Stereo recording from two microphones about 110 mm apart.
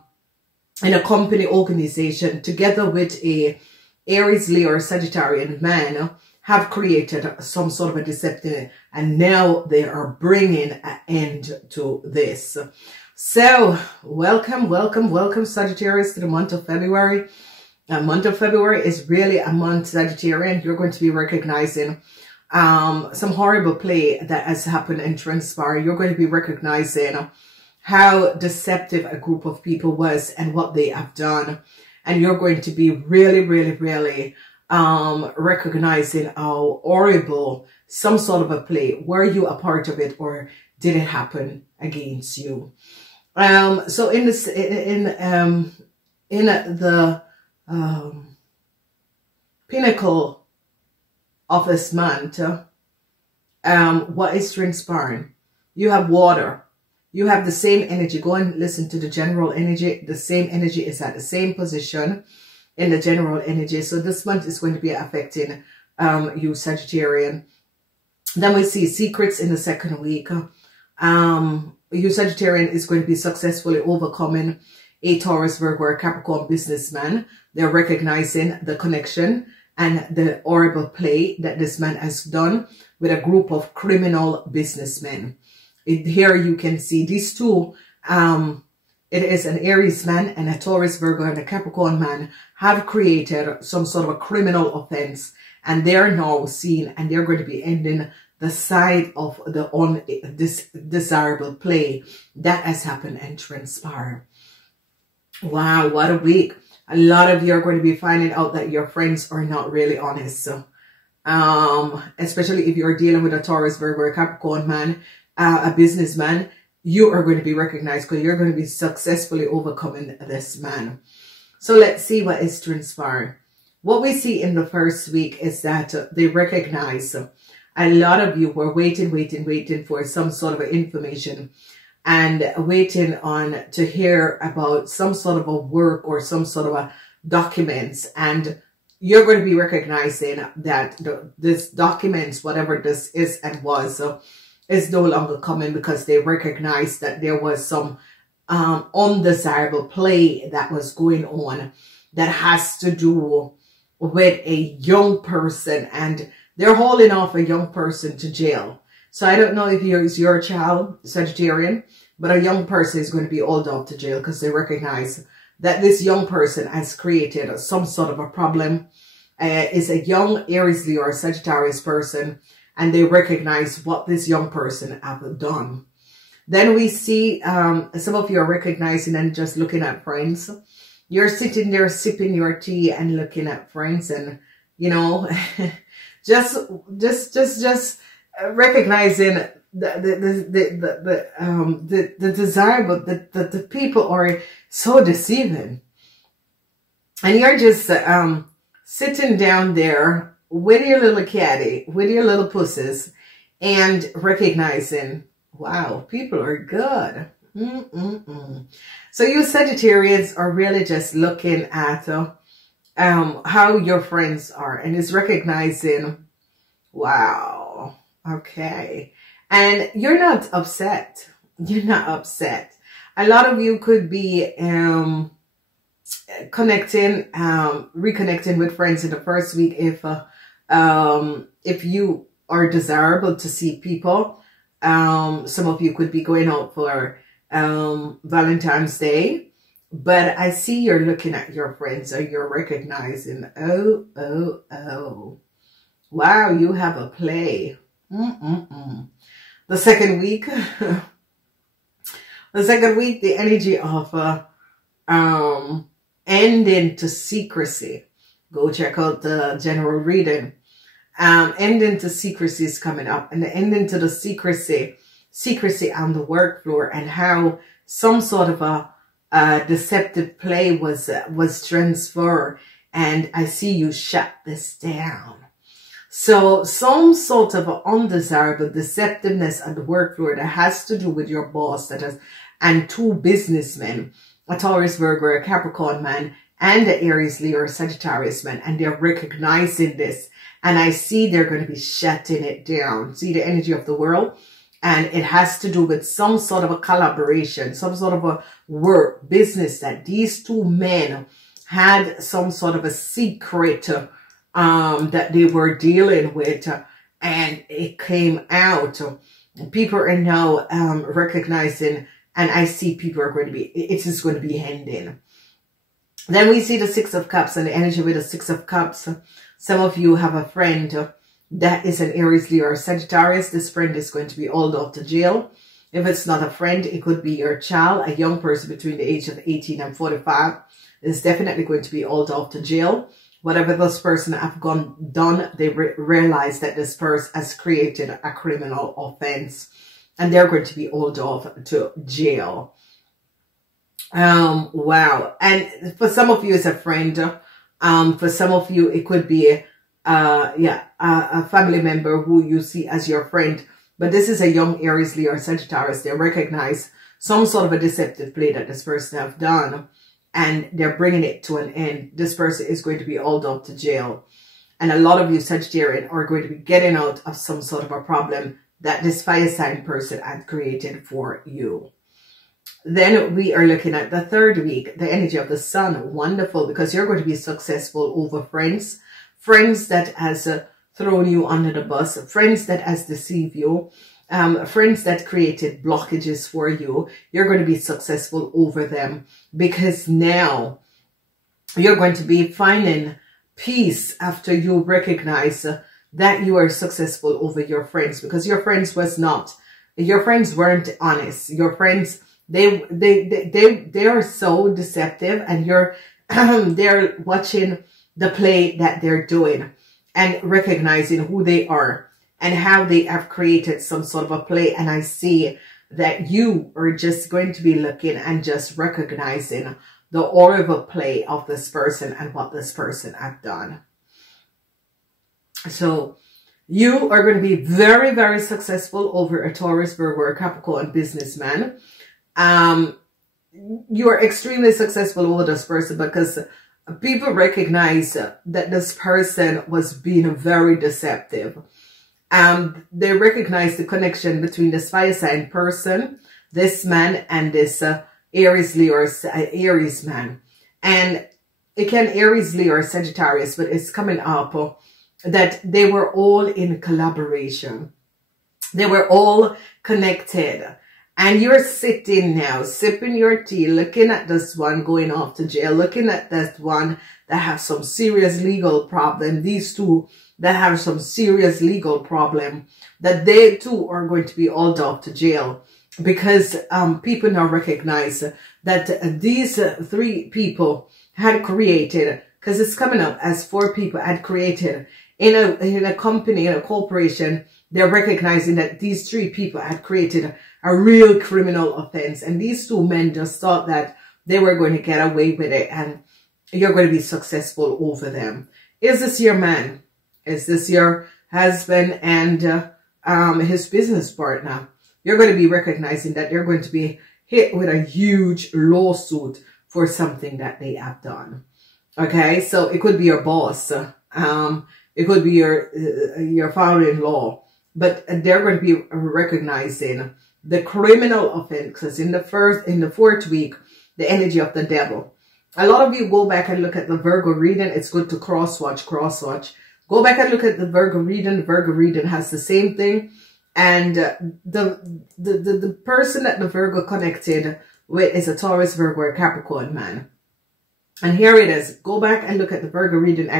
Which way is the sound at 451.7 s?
25° right (ahead or behind).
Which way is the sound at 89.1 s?
30° right (ahead or behind).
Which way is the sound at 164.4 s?
35° right (ahead or behind).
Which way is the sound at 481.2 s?
25° right (ahead or behind).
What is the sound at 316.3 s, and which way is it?
Speech, 30° right (ahead or behind).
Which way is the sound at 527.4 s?
25° right (ahead or behind).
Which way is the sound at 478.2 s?
25° right (ahead or behind).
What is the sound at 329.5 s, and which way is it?
Speech, 25° right (ahead or behind).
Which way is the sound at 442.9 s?
25° right (ahead or behind).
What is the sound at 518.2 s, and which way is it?
Speech, 25° right (ahead or behind).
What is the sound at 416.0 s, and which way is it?
Speech, 30° right (ahead or behind).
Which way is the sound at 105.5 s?
30° right (ahead or behind).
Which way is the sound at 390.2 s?
30° right (ahead or behind).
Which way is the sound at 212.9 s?
30° right (ahead or behind).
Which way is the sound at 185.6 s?
25° right (ahead or behind).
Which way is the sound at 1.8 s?
30° right (ahead or behind).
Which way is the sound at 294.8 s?
30° right (ahead or behind).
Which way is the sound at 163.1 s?
45° right (ahead or behind).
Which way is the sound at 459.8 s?
30° right (ahead or behind).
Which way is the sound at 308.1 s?
30° right (ahead or behind).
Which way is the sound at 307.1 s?
30° right (ahead or behind).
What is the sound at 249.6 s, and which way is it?
Speech, 30° right (ahead or behind).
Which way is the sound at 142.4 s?
35° right (ahead or behind).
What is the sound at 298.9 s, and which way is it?
Speech, 30° right (ahead or behind).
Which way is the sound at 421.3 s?
25° right (ahead or behind).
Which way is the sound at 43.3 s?
30° right (ahead or behind).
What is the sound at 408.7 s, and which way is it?
Speech, 30° right (ahead or behind).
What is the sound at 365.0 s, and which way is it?
Speech, 30° right (ahead or behind).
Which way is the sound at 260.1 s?
30° right (ahead or behind).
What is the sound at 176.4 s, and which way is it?
Speech, 30° right (ahead or behind).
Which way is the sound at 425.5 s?
25° right (ahead or behind).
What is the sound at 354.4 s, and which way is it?
Speech, 30° right (ahead or behind).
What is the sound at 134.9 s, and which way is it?
A woman's voice, 35° right (ahead or behind).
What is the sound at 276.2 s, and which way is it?
Speech, 30° right (ahead or behind).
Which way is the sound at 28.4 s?
30° right (ahead or behind).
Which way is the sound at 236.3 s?
30° right (ahead or behind).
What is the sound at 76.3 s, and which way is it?
Speech, 30° right (ahead or behind).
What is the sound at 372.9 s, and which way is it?
Speech, 30° right (ahead or behind).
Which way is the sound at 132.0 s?
30° right (ahead or behind).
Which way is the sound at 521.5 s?
25° right (ahead or behind).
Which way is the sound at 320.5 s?
30° right (ahead or behind).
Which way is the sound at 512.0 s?
25° right (ahead or behind).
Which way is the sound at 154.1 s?
30° right (ahead or behind).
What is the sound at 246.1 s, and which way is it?
Speech, 30° right (ahead or behind).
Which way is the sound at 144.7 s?
30° right (ahead or behind).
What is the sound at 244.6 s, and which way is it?
Speech, 30° right (ahead or behind).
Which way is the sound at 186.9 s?
35° right (ahead or behind).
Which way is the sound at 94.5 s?
30° right (ahead or behind).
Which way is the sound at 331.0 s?
30° right (ahead or behind).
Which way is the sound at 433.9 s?
25° right (ahead or behind).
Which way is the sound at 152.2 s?
30° right (ahead or behind).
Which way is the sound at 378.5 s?
25° right (ahead or behind).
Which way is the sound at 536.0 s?
25° right (ahead or behind).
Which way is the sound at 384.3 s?
30° right (ahead or behind).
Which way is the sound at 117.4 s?
30° right (ahead or behind).